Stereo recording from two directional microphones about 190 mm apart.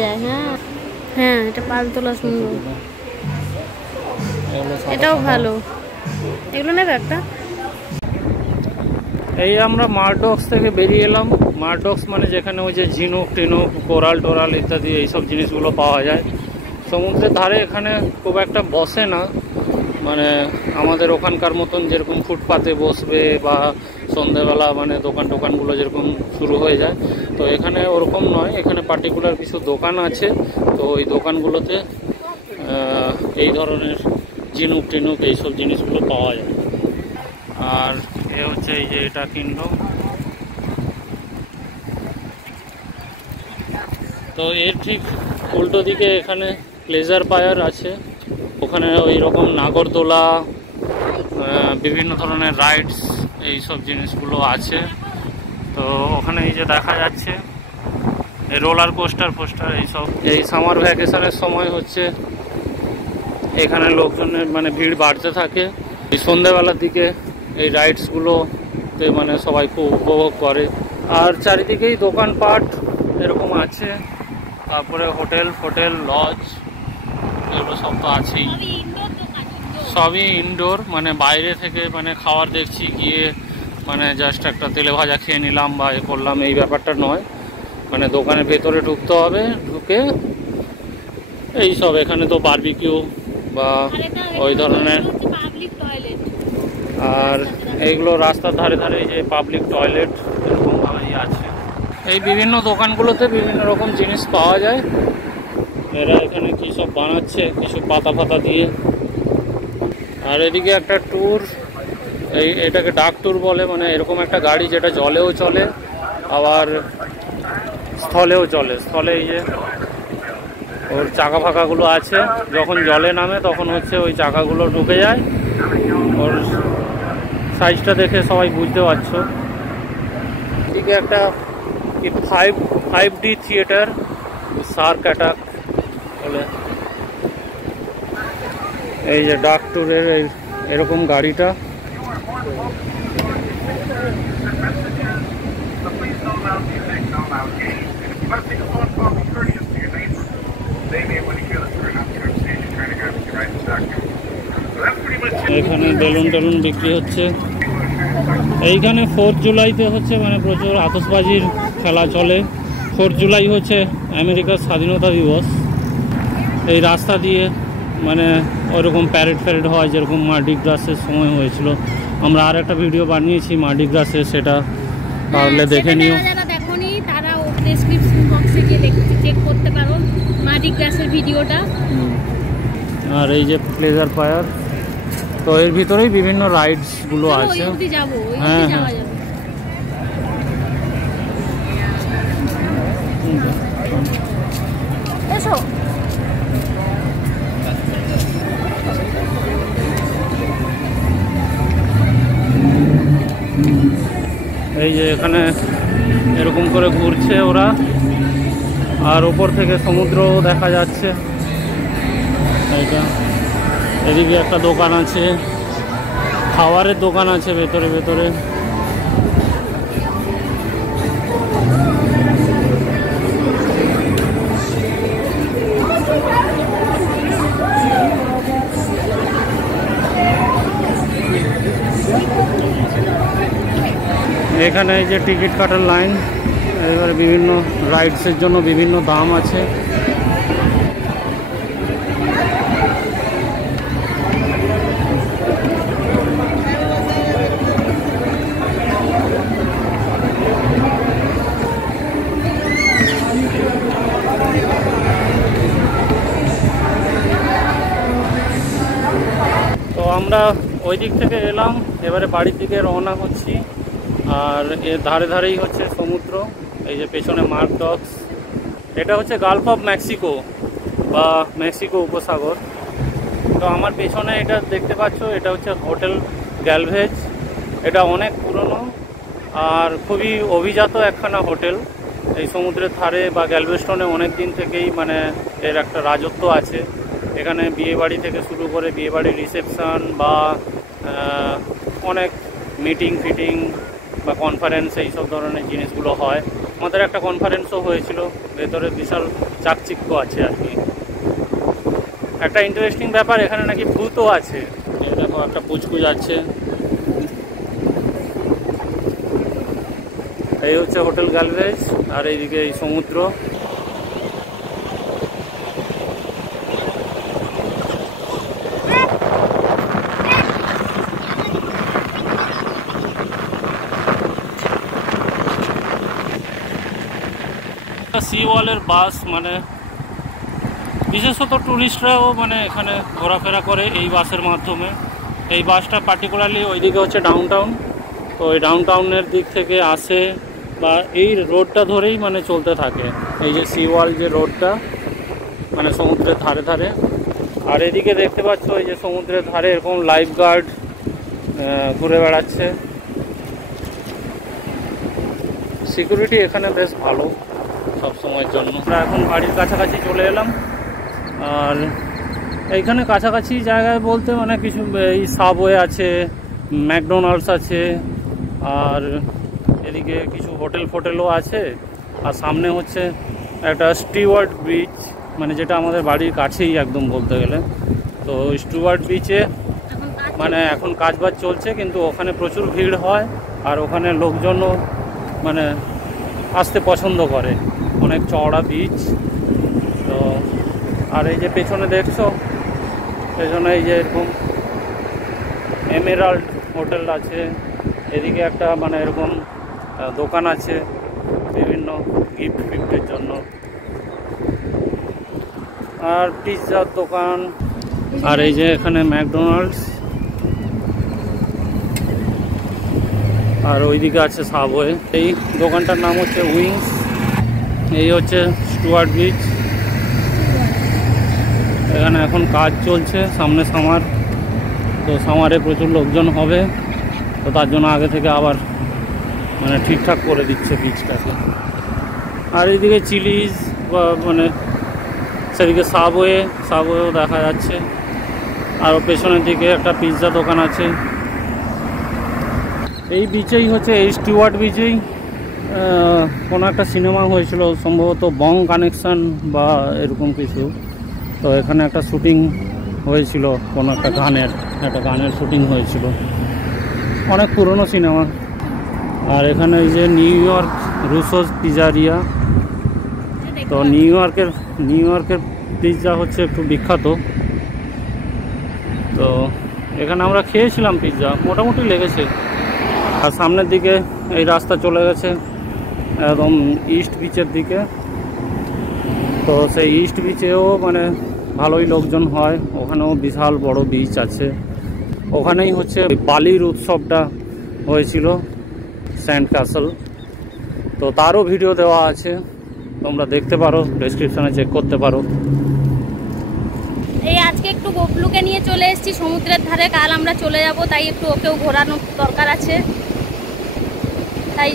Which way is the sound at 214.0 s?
25° left (ahead or behind).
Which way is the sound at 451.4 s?
15° left (ahead or behind).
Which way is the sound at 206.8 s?
5° left (ahead or behind).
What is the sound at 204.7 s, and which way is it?
Speech, 10° left (ahead or behind).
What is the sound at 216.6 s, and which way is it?
Speech, 30° left (ahead or behind).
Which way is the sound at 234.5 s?
10° left (ahead or behind).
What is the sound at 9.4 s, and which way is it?
Speech, 15° left (ahead or behind).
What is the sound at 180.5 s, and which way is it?
Speech, 50° left (ahead or behind).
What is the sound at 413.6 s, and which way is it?
Speech, 15° left (ahead or behind).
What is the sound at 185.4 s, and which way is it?
Speech, 20° left (ahead or behind).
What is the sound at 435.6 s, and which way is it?
Speech, centre (ahead or behind).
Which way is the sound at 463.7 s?
15° left (ahead or behind).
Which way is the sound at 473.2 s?
15° left (ahead or behind).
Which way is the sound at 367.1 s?
Centre (ahead or behind).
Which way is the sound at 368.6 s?
5° left (ahead or behind).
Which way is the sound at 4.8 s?
Centre (ahead or behind).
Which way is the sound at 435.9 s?
Centre (ahead or behind).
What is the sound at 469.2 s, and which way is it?
Speech, 10° left (ahead or behind).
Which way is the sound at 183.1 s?
30° left (ahead or behind).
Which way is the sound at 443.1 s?
20° left (ahead or behind).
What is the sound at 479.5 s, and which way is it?
Speech, 15° left (ahead or behind).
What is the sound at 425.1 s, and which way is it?
Speech, centre (ahead or behind).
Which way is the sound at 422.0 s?
5° left (ahead or behind).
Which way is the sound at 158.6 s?
40° left (ahead or behind).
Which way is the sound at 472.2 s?
60° left (ahead or behind).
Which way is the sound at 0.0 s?
15° left (ahead or behind).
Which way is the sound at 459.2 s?
25° left (ahead or behind).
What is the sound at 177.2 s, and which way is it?
Vehicle, 50° left (ahead or behind).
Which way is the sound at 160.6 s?
40° left (ahead or behind).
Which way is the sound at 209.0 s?
10° left (ahead or behind).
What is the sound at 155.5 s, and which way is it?
Speech, 45° left (ahead or behind).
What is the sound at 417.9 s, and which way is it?
Speech, 5° left (ahead or behind).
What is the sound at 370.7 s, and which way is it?
Speech, centre (ahead or behind).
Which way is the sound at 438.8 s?
5° left (ahead or behind).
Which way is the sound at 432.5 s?
15° left (ahead or behind).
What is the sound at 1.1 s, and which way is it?
A woman's voice, 10° left (ahead or behind).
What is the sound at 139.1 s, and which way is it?
Speech, 15° left (ahead or behind).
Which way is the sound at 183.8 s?
15° left (ahead or behind).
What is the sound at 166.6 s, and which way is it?
Speech, 40° left (ahead or behind).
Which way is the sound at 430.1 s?
10° left (ahead or behind).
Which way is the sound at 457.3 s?
20° left (ahead or behind).